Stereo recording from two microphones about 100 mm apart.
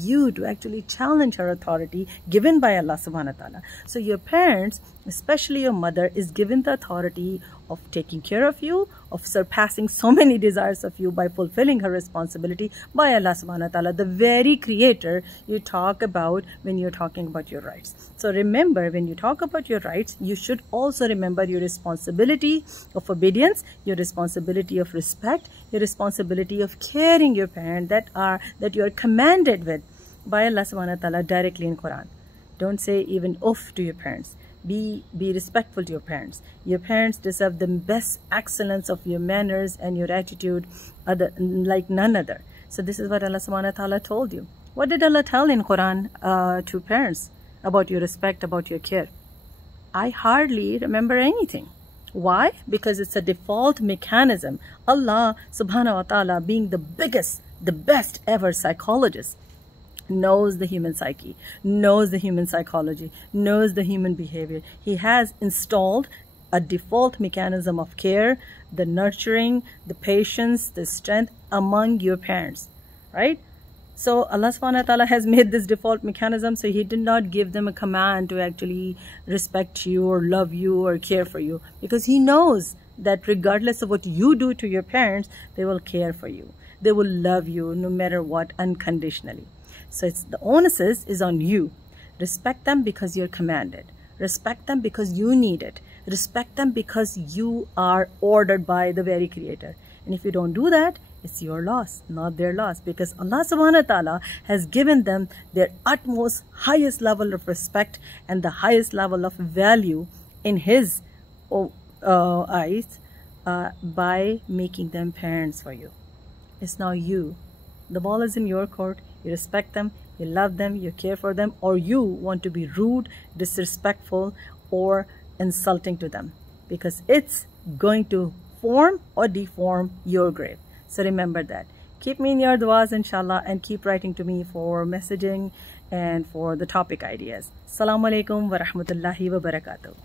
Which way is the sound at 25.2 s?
30° right (ahead or behind).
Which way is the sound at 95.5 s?
25° right (ahead or behind).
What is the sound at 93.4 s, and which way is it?
A woman's voice, 25° right (ahead or behind).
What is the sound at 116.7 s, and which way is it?
Speech, 30° right (ahead or behind).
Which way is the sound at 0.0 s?
30° right (ahead or behind).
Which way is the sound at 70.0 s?
20° right (ahead or behind).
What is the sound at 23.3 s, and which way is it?
Speech, 25° right (ahead or behind).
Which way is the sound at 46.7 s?
25° right (ahead or behind).